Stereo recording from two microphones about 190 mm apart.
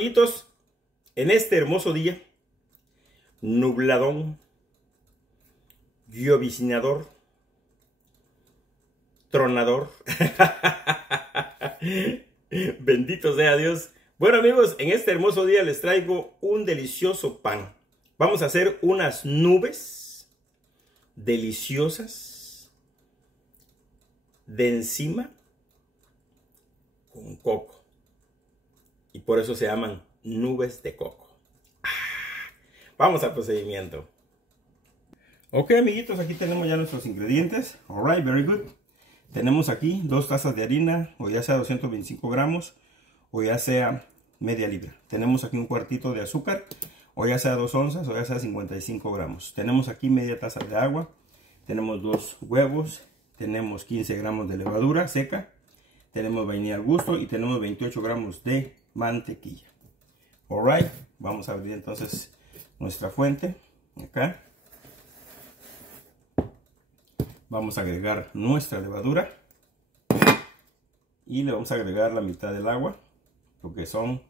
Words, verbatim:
En este hermoso día, nubladón, lloviznador, tronador. Bendito sea Dios. Bueno amigos, en este hermoso día les traigo un delicioso pan. Vamos a hacer unas nubes deliciosas de encima con coco. Y por eso se llaman nubes de coco. Ah, vamos al procedimiento. Ok amiguitos, aquí tenemos ya nuestros ingredientes. Alright, very good. Tenemos aquí dos tazas de harina, o ya sea doscientos veinticinco gramos, o ya sea media libra. Tenemos aquí un cuartito de azúcar, o ya sea dos onzas, o ya sea cincuenta y cinco gramos. Tenemos aquí media taza de agua. Tenemos dos huevos. Tenemos quince gramos de levadura seca. Tenemos vainilla al gusto y tenemos veintiocho gramos de mantequilla. Alright, vamos a abrir entonces nuestra fuente. Acá vamos a agregar nuestra levadura y le vamos a agregar la mitad del agua, lo que son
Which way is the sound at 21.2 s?
Centre (ahead or behind).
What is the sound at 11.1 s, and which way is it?
Snicker, centre (ahead or behind).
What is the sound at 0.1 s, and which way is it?
Speech, centre (ahead or behind).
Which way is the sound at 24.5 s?
Centre (ahead or behind).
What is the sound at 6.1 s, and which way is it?
Speech, centre (ahead or behind).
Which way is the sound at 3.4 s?
Centre (ahead or behind).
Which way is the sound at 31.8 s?
Centre (ahead or behind).